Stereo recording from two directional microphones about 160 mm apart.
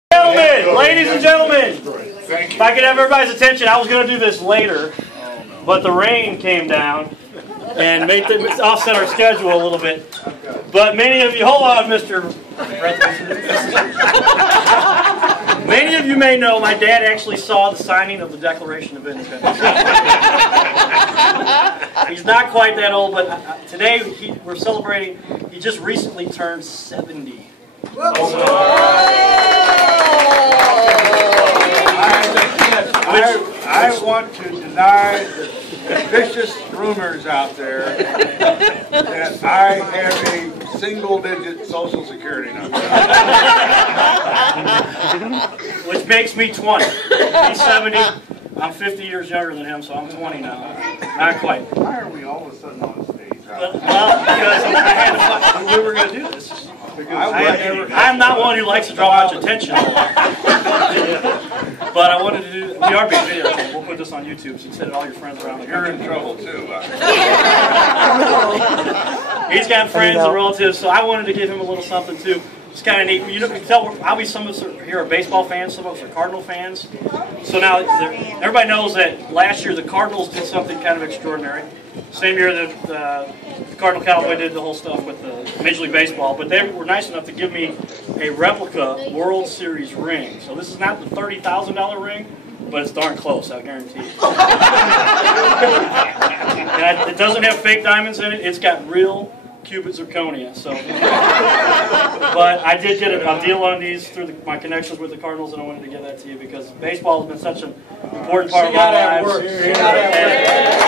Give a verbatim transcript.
Gentlemen, ladies and gentlemen, if I could have everybody's attention, I was going to do this later, but the rain came down and made the, offset our schedule a little bit. But many of you, hold on, Mister Many of you may know my dad actually saw the signing of the Declaration of Independence. He's not quite that old, but today he, we're celebrating, he just recently turned seventy. I, I want to deny the vicious rumors out there that I have a single-digit Social Security number. Which makes me twenty. He's seventy. I'm fifty years younger than him, so I'm twenty now. Not quite. Why are we all of a sudden on stage? Well, because I had to find, we were going to do this. I I, I'm not one who likes to draw much attention. But I wanted to do, we are being videotaped. We'll put this on YouTube so you can send all your friends around the country. You're in trouble too. He's got friends and relatives, so I wanted to give him a little something too. It's kind of neat. You can tell, obviously some of us are, here are baseball fans, some of us are Cardinal fans. So now everybody knows that last year the Cardinals did something kind of extraordinary. Same year that uh, the Cardinal Cowboy did the whole stuff with the Major League Baseball, but they were nice enough to give me a replica World Series ring. So this is not the thirty thousand dollar ring, but it's darn close, I guarantee you. And it doesn't have fake diamonds in it, it's got real cubic zirconia. So, but I did get a, a deal on these through the, my connections with the Cardinals, and I wanted to give that to you because baseball has been such an important part of our lives.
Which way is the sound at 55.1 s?
50° left (ahead or behind).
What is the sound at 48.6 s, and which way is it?
A man's voice, 5° right (ahead or behind).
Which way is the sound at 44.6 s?
60° left (ahead or behind).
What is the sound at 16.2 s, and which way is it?
A man's voice, centre (ahead or behind).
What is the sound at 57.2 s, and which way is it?
A man's voice, 5° right (ahead or behind).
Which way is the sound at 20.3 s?
35° left (ahead or behind).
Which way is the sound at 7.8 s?
40° right (ahead or behind).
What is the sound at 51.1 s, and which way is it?
A man's voice, 5° right (ahead or behind).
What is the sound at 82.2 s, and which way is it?
A man's voice, 5° right (ahead or behind).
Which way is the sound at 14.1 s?
40° left (ahead or behind).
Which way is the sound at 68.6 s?
55° left (ahead or behind).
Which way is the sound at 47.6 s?
55° left (ahead or behind).